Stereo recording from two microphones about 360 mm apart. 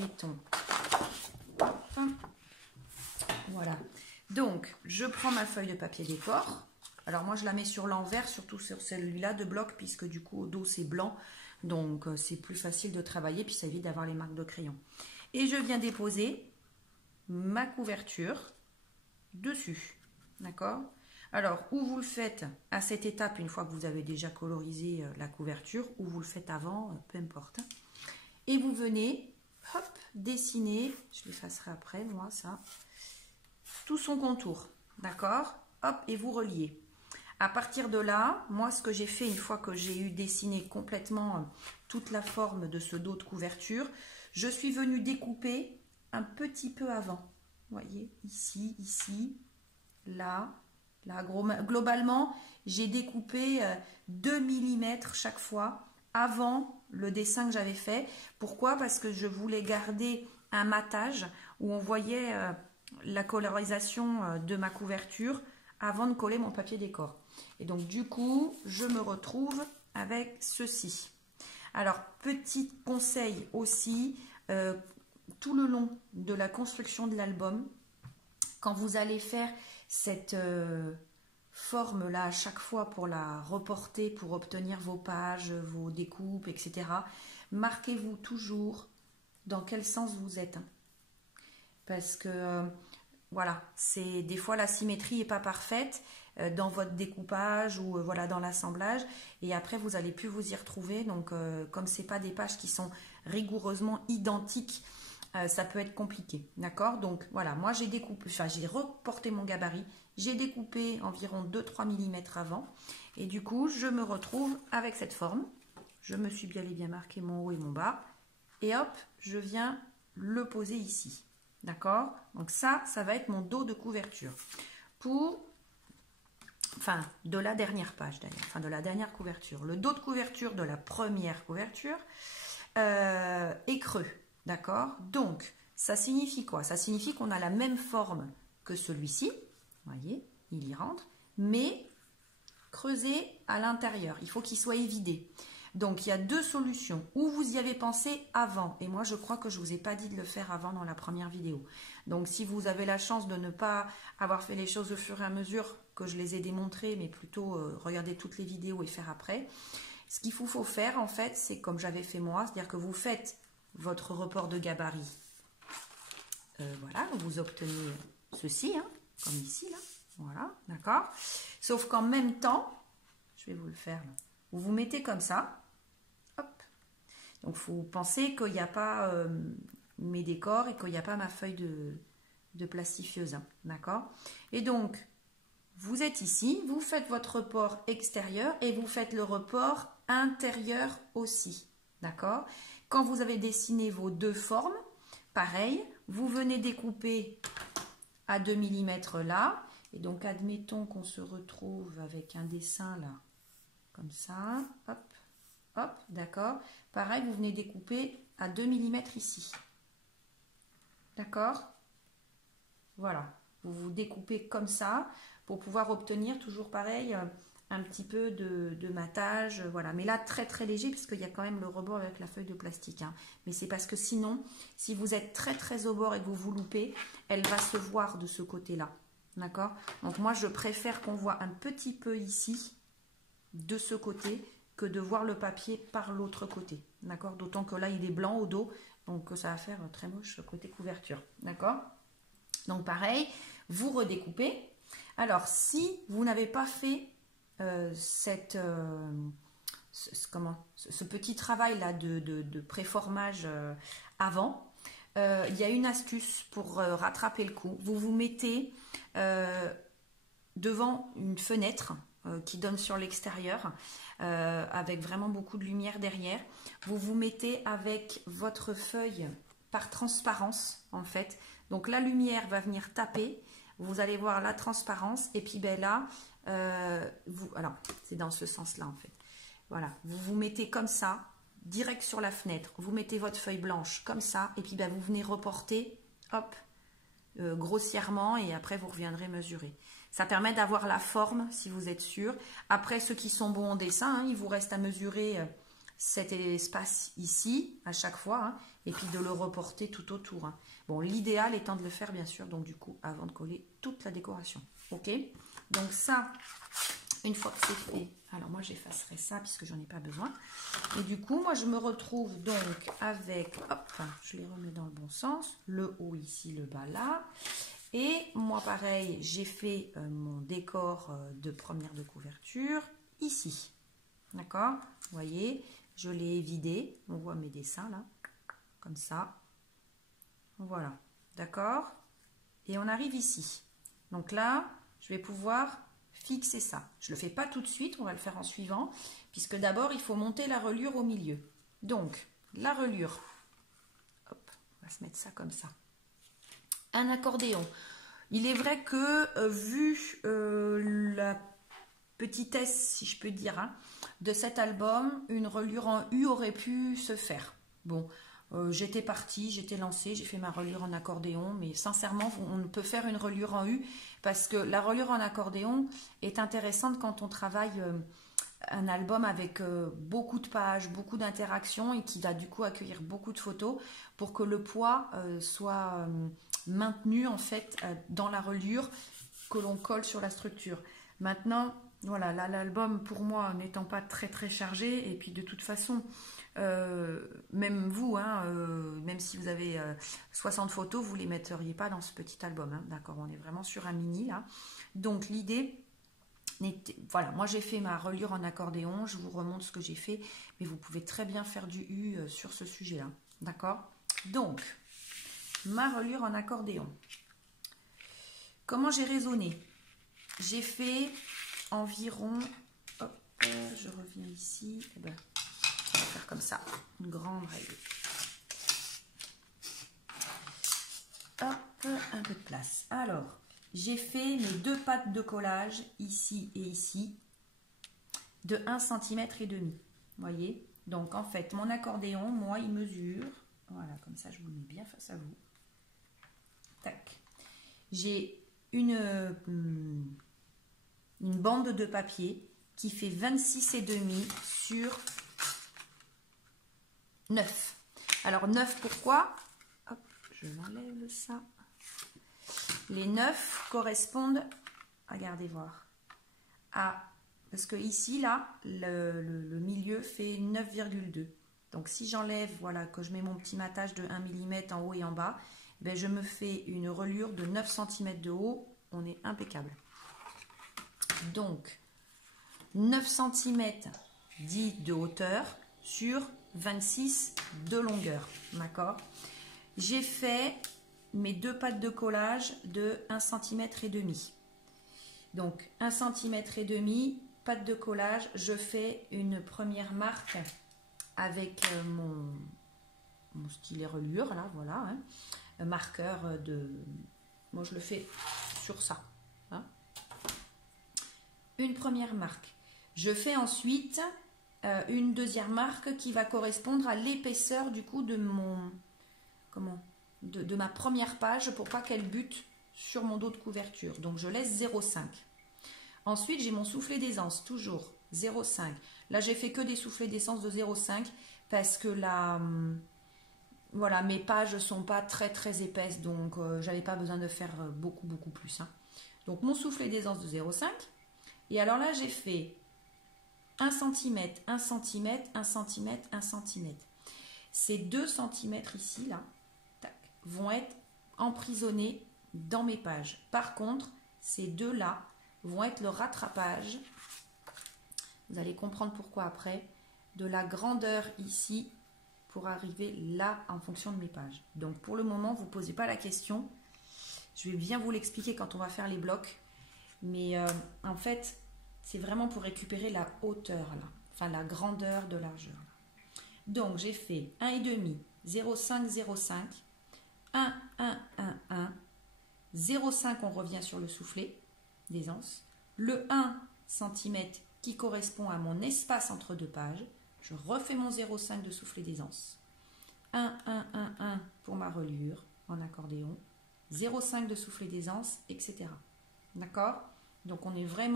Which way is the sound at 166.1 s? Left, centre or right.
Centre.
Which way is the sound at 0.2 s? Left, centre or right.
Centre.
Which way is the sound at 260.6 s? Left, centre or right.
Centre.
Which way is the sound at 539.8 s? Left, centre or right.
Centre.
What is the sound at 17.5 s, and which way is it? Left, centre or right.
A woman's voice, centre.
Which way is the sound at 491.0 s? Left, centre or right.
Centre.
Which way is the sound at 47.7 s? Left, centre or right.
Centre.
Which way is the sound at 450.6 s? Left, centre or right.
Centre.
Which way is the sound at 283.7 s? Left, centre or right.
Centre.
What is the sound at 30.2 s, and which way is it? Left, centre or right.
Speech, centre.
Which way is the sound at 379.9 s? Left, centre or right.
Centre.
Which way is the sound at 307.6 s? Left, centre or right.
Centre.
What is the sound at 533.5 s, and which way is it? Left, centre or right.
A woman's voice, centre.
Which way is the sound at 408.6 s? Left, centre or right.
Centre.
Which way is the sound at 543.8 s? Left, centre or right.
Centre.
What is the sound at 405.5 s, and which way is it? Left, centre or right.
Speech, centre.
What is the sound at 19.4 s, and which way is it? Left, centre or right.
A woman's voice, centre.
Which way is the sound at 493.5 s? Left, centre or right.
Centre.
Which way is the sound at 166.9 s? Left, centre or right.
Centre.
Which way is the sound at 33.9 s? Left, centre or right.
Centre.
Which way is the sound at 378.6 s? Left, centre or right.
Centre.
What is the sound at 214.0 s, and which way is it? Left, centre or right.
A woman's voice, centre.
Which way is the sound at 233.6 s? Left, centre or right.
Centre.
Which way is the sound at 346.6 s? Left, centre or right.
Centre.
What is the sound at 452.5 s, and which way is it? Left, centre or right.
Speech, centre.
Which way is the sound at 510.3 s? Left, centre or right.
Centre.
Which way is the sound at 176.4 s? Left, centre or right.
Centre.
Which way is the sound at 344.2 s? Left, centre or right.
Centre.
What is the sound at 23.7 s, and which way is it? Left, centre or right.
Speech, centre.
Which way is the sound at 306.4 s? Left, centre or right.
Centre.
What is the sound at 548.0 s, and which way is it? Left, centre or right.
Speech, centre.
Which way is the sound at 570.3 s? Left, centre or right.
Centre.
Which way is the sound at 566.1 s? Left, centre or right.
Centre.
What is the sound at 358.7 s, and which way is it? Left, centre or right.
Speech, centre.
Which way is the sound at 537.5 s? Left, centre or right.
Centre.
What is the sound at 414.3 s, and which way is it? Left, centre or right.
Speech, centre.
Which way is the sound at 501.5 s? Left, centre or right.
Centre.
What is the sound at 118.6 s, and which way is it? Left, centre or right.
Speech, centre.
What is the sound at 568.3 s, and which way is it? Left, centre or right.
Speech, centre.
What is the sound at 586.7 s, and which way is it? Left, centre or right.
Speech, centre.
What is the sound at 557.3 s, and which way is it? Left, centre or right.
Speech, centre.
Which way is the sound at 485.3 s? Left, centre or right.
Centre.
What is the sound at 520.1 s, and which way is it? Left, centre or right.
A woman's voice, centre.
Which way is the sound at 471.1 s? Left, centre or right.
Centre.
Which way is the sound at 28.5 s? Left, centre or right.
Centre.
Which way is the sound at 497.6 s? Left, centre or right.
Centre.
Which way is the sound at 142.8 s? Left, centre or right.
Centre.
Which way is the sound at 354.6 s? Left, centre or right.
Centre.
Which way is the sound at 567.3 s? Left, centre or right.
Centre.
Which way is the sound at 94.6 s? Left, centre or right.
Centre.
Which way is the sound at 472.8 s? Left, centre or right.
Centre.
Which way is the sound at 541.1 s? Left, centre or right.
Centre.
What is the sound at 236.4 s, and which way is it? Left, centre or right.
Speech, centre.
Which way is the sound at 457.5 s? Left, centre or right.
Centre.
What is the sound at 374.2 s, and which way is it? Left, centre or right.
Speech, centre.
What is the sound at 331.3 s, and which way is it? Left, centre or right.
Speech, centre.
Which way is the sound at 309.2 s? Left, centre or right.
Centre.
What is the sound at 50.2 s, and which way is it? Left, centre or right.
A woman's voice, centre.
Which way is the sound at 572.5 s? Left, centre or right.
Centre.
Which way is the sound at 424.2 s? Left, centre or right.
Centre.